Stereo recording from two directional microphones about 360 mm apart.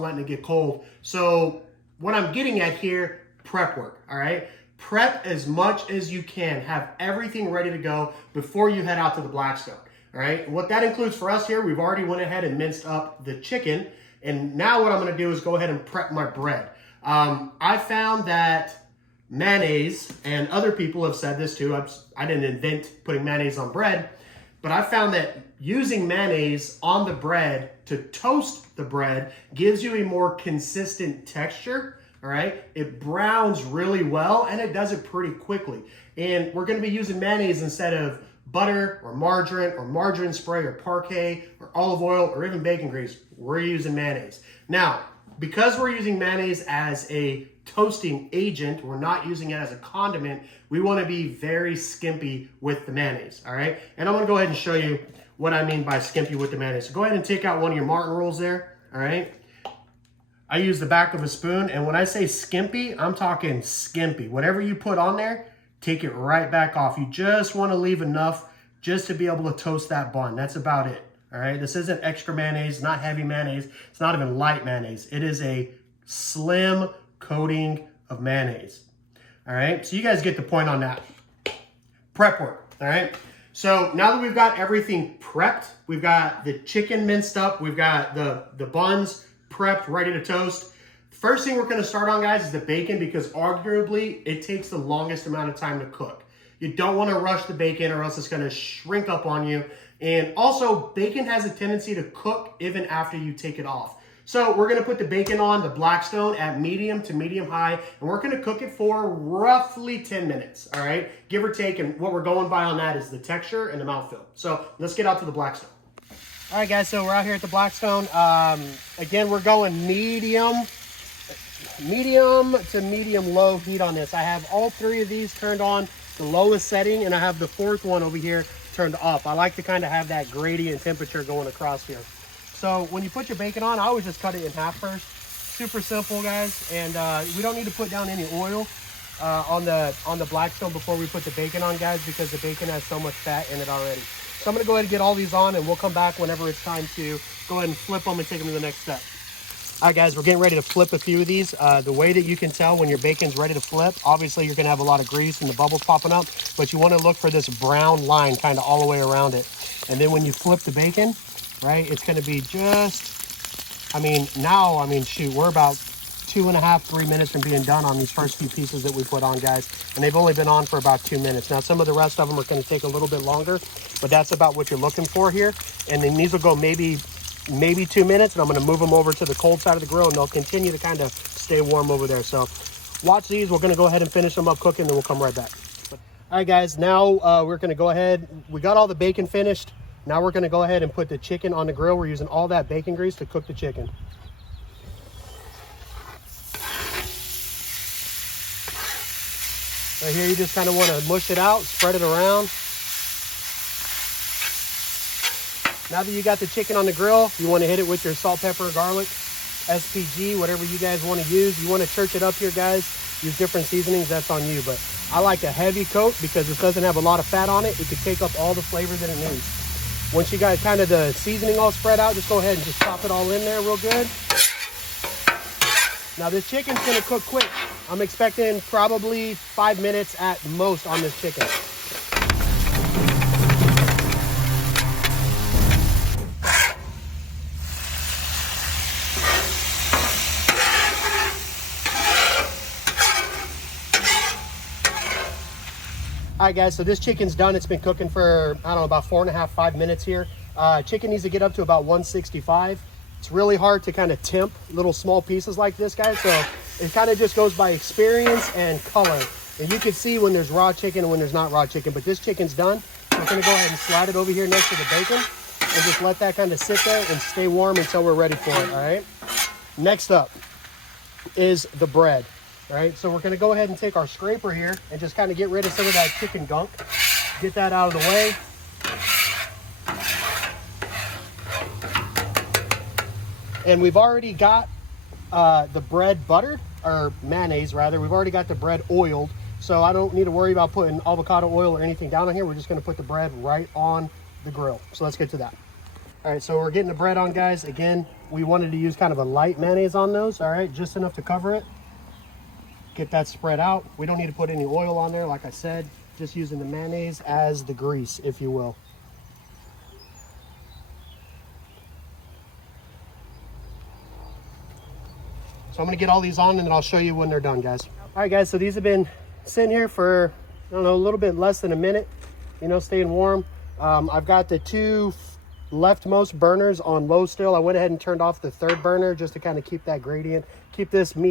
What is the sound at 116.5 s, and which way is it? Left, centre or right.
Speech, centre.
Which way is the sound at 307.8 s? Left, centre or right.
Centre.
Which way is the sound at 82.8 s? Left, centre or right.
Centre.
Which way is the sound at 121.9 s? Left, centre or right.
Centre.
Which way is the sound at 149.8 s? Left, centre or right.
Centre.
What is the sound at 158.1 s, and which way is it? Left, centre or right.
Speech, centre.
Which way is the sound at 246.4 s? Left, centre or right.
Centre.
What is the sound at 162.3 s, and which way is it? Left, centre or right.
Speech, centre.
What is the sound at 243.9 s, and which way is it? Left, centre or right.
Stir, centre.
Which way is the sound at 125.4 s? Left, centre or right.
Centre.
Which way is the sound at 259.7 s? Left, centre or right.
Centre.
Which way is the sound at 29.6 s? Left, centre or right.
Centre.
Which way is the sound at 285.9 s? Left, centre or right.
Centre.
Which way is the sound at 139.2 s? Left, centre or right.
Centre.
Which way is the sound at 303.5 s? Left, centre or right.
Left.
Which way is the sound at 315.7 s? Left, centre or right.
Left.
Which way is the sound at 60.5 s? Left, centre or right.
Centre.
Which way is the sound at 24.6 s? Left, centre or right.
Centre.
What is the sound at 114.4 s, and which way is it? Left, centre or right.
Speech, centre.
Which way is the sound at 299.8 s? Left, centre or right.
Centre.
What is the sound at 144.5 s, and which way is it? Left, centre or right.
Speech, centre.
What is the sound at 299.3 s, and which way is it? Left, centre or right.
Speech, centre.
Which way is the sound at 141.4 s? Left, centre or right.
Centre.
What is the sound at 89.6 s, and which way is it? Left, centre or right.
Speech, centre.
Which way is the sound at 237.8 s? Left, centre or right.
Centre.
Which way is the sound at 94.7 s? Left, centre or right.
Centre.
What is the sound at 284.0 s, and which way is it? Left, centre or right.
Speech, centre.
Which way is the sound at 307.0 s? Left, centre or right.
Centre.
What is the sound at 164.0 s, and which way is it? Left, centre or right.
Speech, centre.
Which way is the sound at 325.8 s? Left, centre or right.
Centre.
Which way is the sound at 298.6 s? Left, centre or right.
Centre.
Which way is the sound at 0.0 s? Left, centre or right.
Centre.